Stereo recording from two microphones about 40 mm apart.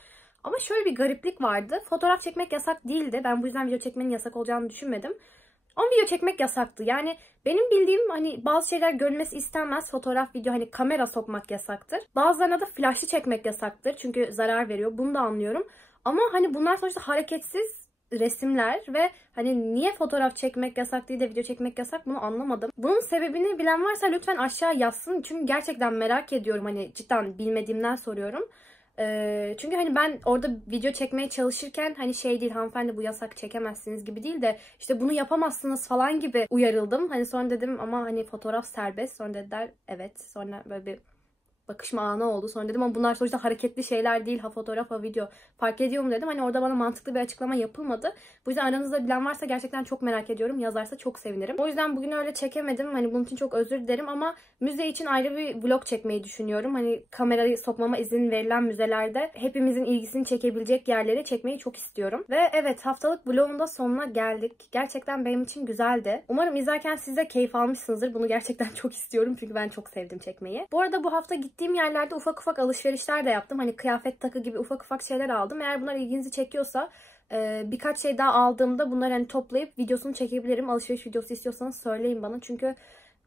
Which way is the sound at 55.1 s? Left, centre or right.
Left.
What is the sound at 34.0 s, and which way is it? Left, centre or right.
A woman's voice, left.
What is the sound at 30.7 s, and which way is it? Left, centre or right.
Speech, left.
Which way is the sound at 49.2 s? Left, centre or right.
Left.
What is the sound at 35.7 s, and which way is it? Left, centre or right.
Speech, left.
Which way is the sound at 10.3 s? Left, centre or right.
Left.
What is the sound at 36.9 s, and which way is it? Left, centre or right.
A woman's voice, left.